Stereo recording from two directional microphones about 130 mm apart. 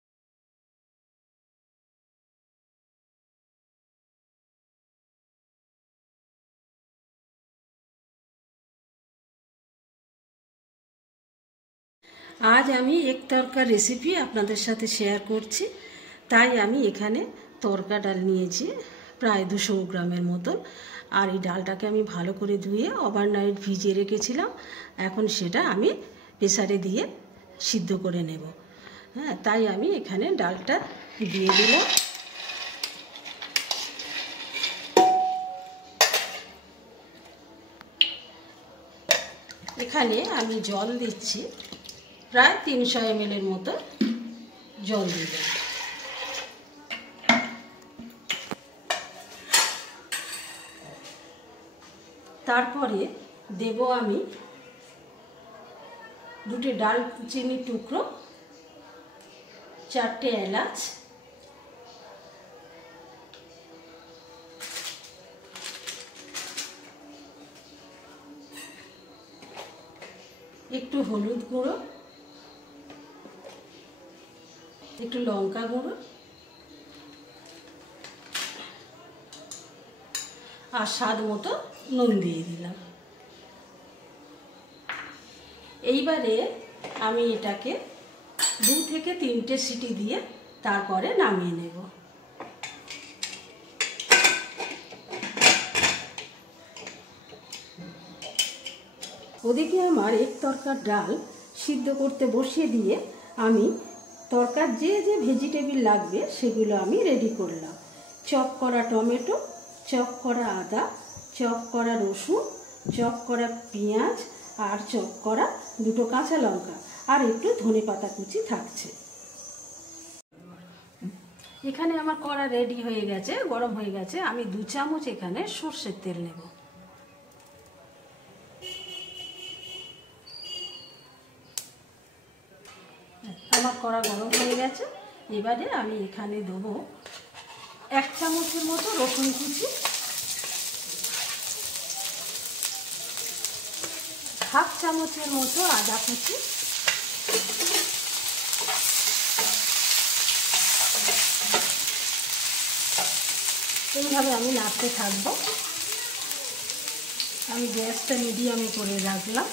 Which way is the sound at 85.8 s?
25° right (ahead or behind).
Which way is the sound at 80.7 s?
30° right (ahead or behind).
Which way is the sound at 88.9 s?
25° right (ahead or behind).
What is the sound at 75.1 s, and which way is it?
Speech, 30° right (ahead or behind).